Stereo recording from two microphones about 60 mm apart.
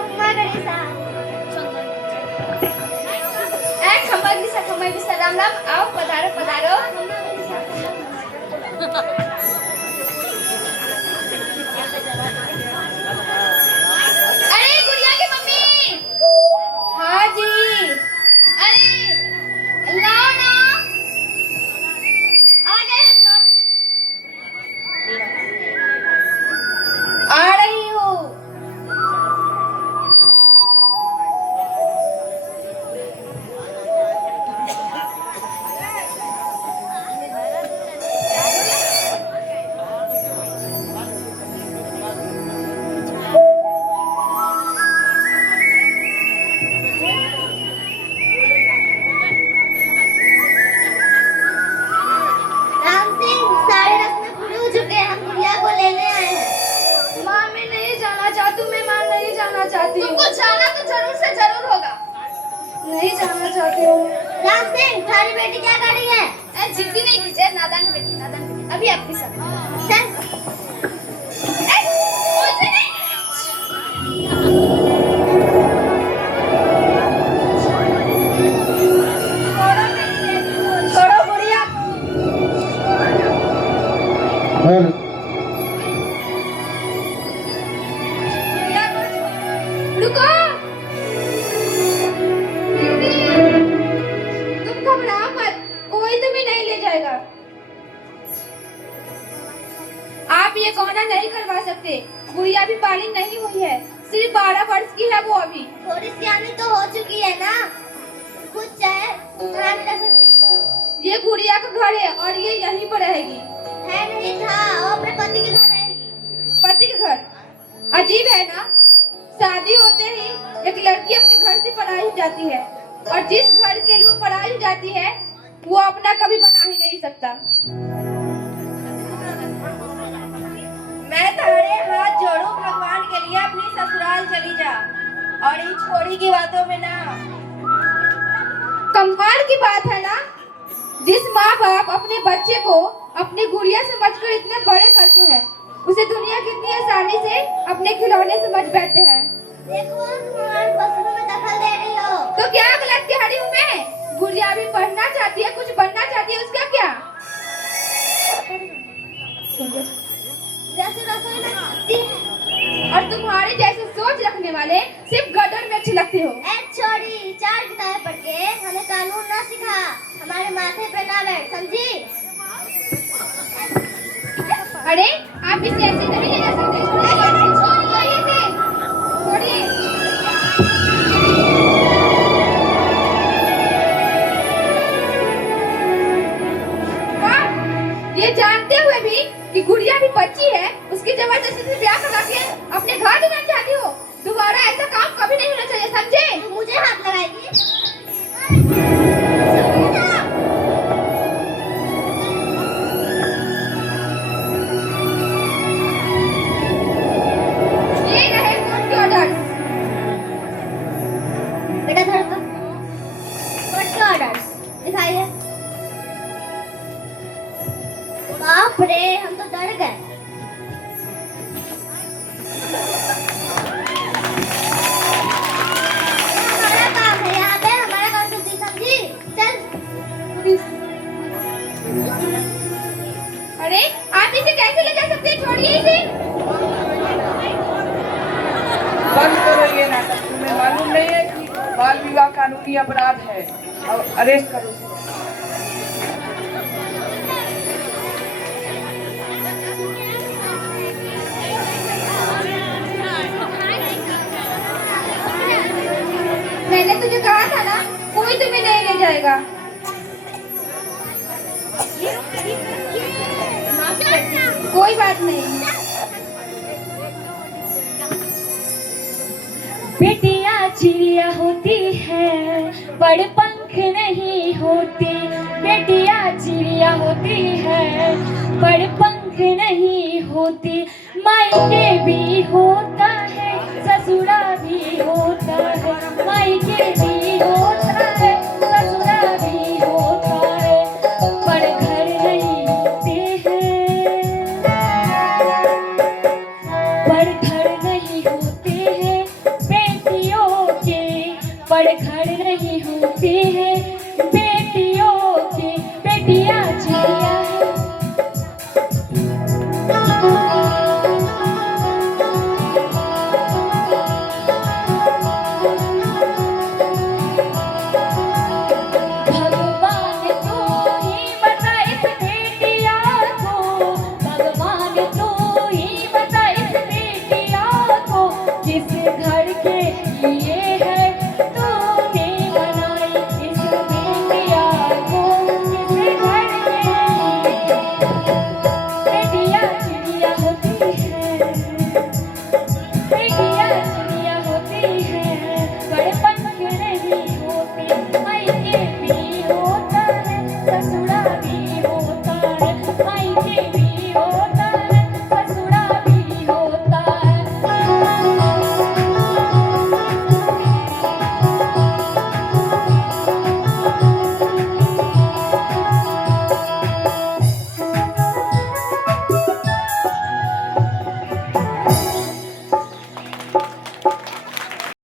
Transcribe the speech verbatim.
खंबा गणेशा ए खंबा गणेशा खंबा गणेशा राम राम आओ पधारो पधारो अरे गुड़िया की मम्मी हाँ जी अरे लाओ ना आ गए सब आ रही हूँ तुमको जाना तो जरूर से जरूर होगा। नहीं जाना चाहती हूँ। राम सिंह, तुम्हारी बेटी क्या कर रही है? जिद्दी नहीं कीजिए, नादान बेटी, नादान बेटी। अभी आपके साथ। चल। मुझे नहीं। छोड़ो बुढ़िया। रुको तुम घबराओ मत, कोई तुम्हें नहीं ले जाएगा। आप ये गौना नहीं करवा सकते, गुड़िया भी बालिग नहीं हुई है, सिर्फ बारह वर्ष की है वो अभी। थोड़ी सियानी तो हो चुकी है ना, कुछ चाहे ध्यान रख सकती। ये गुड़िया का घर है और ये यहीं पर रहेगी। है नहीं था, वो अपने पति के घर रहेगी। पति के घर? अजीब है ना, शादी होते ही एक लड़की अपने घर से पराई हो जाती है और जिस घर के लिए वो पराई हो जाती है वो अपना कभी बना ही नहीं सकता। मैं तुम्हारे हाथ जोड़ूं भगवान के लिए, अपनी ससुराल चली जा और इन छोड़ी की बातों में ना। कमाल की बात है ना, जिस माँ बाप अपने बच्चे को अपनी गुड़िया समझकर इतने बड़े करते हैं उसे दुनिया कितनी आसानी से अपने खिलौने समझ बैठते हैं। देखो तुम्हारे फसलों में दखल दे रही हो तो क्या गलत कह रही हूँ मैं? गुड़िया भी पढ़ना चाहती है, कुछ बनना चाहती है, उसका क्या? जैसे रसोई में और तुम्हारे जैसे सोच रखने वाले सिर्फ गदर में अच्छे लगते हो। ए छोड़ी, चार किताबें पढ़ के हमें कानून ना सिखा, हमारे माथे पे ना बैठ, समझी? अरे आप इसे ऐसे नहीं ले जा सकते, छोड़िए इसे, छोड़िए। हाँ, ये जानते हुए भी कि गुड़िया भी बच्ची है, उसकी जबरदस्ती से ब्याह करवा के अपने घर देना चाहती हो। दोबारा ऐसा काम कभी नहीं होना चाहिए, समझे? मुझे हाथ लगाएगी। बाप रे, हम तो डर गए। हमारा काम है यहाँ पे, हमारा काम सुनती समझी। चल पुलिस। अरे आप इसे कैसे ले जा सकते हैं, छोड़िए इसे। बंद करो ये नाटक, तुम्हें मालूम नहीं है कि बाल विवाह कानूनी अपराध है और अरेस्ट करो। मैंने तुझे कहा था ना, कोई तुम्हें नहीं ले जाएगा। कोई बात नहीं। बेटियां चिड़िया होती है पर पंख नहीं होती, बेटियां चिड़िया होती है पर पंख नहीं होती। मायके भी होता है, ससुरा भी होता है, मायके भी होता है, ससुरा भी होता है, पर घर नहीं होते हैं, पर घर नहीं होते हैं बेटियों के, पर घर नहीं होते हैं बेटियों के। बेटियां चिड़िया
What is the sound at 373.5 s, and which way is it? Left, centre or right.
Music, centre.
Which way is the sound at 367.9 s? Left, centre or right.
Left.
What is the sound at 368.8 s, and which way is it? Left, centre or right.
Music, left.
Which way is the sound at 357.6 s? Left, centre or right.
Left.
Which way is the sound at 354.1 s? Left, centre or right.
Centre.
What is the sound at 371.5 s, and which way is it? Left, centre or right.
Music, left.